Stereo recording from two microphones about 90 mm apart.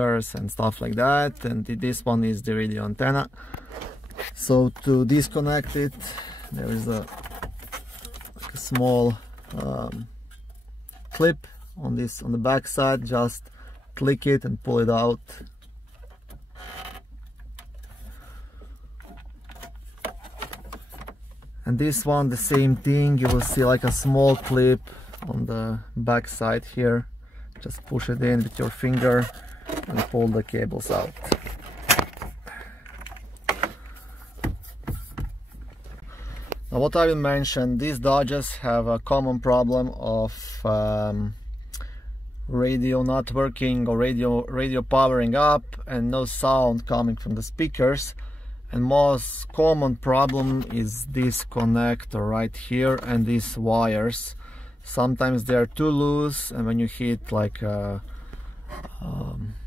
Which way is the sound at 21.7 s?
25° left (ahead or behind).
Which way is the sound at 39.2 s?
35° left (ahead or behind).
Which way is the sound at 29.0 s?
Centre (ahead or behind).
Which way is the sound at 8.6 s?
40° left (ahead or behind).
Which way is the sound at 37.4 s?
40° left (ahead or behind).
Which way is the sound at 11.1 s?
30° left (ahead or behind).